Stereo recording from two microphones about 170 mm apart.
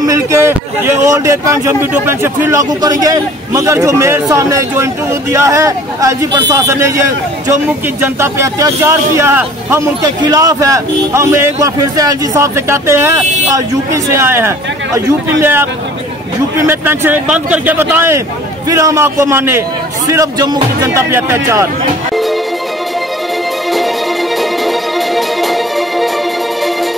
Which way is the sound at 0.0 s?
20° right (ahead or behind).